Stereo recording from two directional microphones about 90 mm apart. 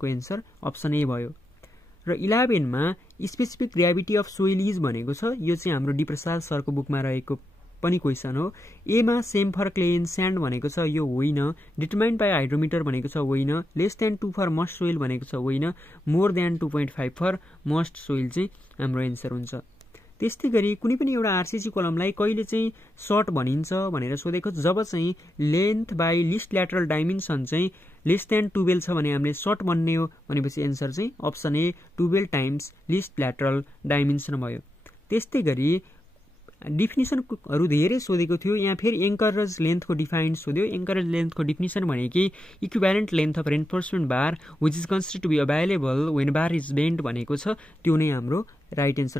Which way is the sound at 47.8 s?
25° left (ahead or behind).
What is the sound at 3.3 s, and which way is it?
Speech, 40° left (ahead or behind).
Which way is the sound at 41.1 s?
10° right (ahead or behind).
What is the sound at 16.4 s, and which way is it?
Speech, 20° left (ahead or behind).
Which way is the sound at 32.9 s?
25° left (ahead or behind).